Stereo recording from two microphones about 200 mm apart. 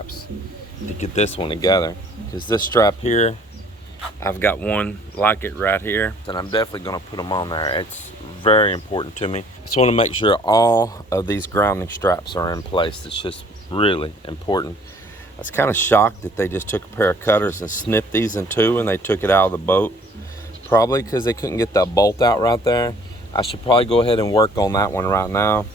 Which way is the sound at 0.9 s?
30° left (ahead or behind).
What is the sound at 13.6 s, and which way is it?
Speech, 25° left (ahead or behind).